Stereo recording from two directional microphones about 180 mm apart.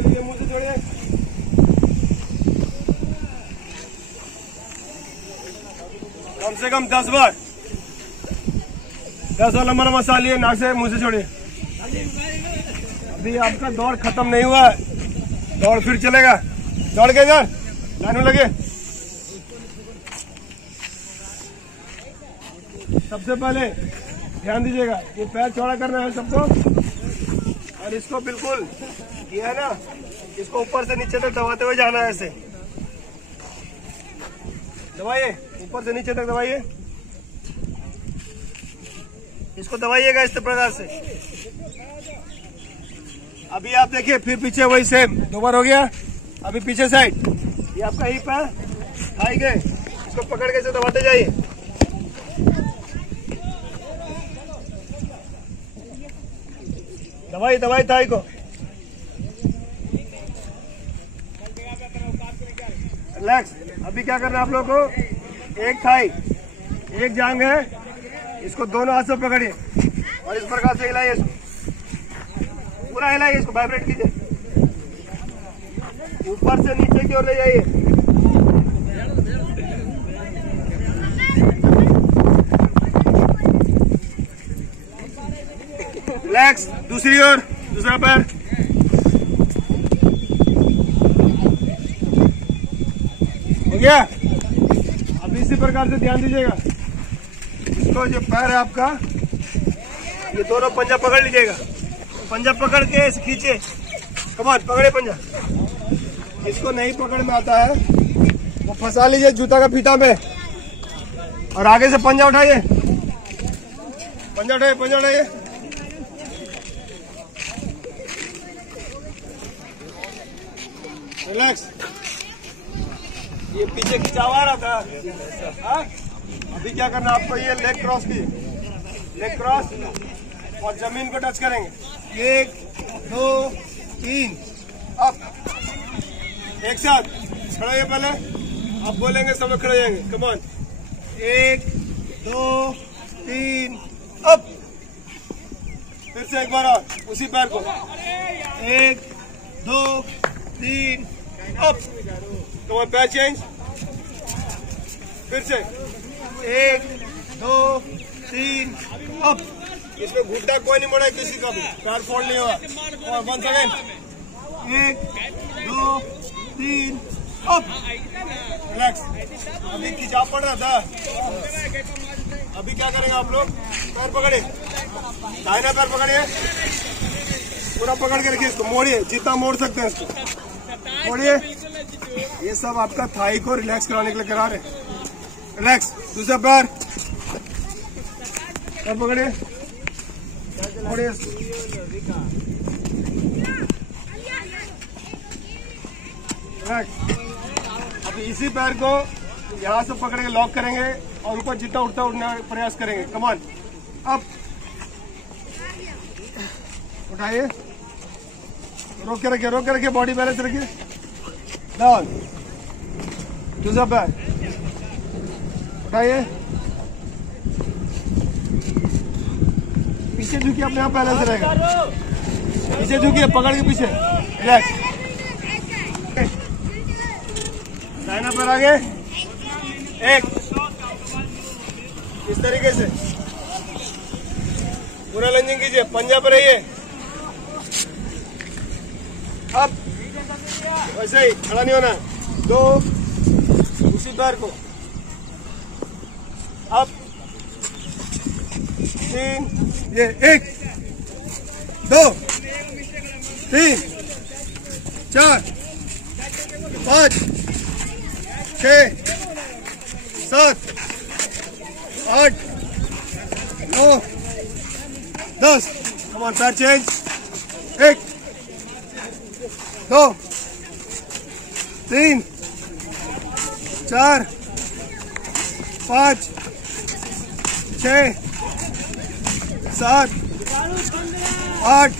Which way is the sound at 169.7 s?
30° right (ahead or behind).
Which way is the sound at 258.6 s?
90° right.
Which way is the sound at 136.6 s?
50° right (ahead or behind).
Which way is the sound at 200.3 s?
20° right (ahead or behind).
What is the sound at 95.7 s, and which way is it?
Speech, centre (ahead or behind).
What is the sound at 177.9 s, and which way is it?
Speech, 15° right (ahead or behind).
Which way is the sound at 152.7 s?
90° right.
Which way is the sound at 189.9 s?
20° right (ahead or behind).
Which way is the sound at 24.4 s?
Centre (ahead or behind).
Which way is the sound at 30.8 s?
15° right (ahead or behind).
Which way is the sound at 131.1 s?
20° right (ahead or behind).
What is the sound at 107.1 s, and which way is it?
A man's voice, 35° left (ahead or behind).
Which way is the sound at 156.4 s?
55° right (ahead or behind).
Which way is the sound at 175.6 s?
25° right (ahead or behind).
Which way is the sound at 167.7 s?
75° right (ahead or behind).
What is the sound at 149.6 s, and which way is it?
A man's voice, 45° right (ahead or behind).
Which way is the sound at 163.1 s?
30° right (ahead or behind).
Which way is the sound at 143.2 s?
15° right (ahead or behind).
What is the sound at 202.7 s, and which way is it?
Speech, 20° right (ahead or behind).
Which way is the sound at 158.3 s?
80° right.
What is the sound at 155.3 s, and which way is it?
Speech, 80° right.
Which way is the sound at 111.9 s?
25° right (ahead or behind).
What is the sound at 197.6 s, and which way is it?
Run, 90° right.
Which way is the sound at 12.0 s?
90° right.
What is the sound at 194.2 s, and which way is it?
Vehicle, 90° right.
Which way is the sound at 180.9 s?
90° right.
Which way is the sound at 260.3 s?
90° right.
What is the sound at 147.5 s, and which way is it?
Speech, 75° right (ahead or behind).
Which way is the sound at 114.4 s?
85° right.